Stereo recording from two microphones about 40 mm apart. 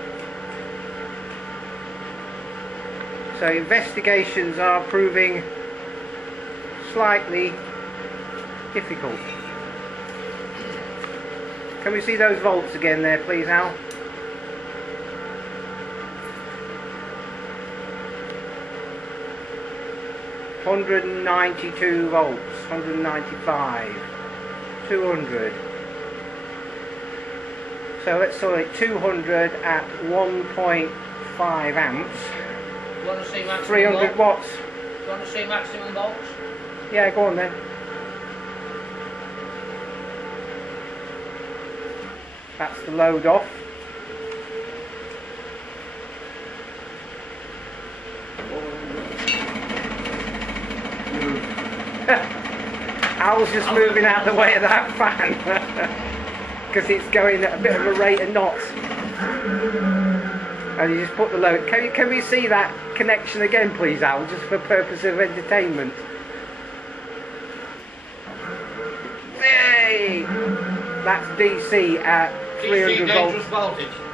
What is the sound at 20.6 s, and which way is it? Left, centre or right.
A man's voice, left.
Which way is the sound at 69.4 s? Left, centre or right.
Left.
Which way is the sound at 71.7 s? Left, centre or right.
Left.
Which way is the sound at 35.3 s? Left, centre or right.
Left.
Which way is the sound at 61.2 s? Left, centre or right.
Left.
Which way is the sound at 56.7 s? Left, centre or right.
Left.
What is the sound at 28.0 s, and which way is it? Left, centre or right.
Speech, left.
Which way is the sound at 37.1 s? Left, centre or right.
Left.